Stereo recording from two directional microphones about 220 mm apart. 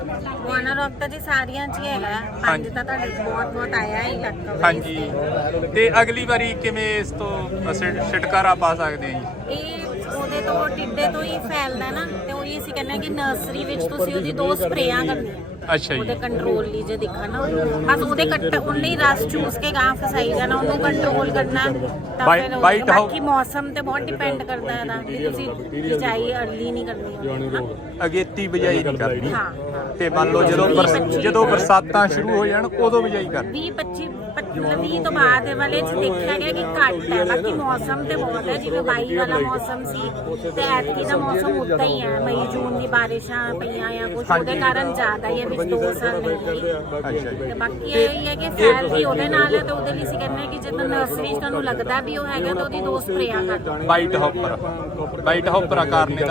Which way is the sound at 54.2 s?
15° left (ahead or behind).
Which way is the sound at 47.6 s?
10° right (ahead or behind).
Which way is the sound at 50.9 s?
5° right (ahead or behind).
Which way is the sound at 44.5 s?
5° right (ahead or behind).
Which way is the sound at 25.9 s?
10° right (ahead or behind).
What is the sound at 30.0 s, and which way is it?
Speech, 5° left (ahead or behind).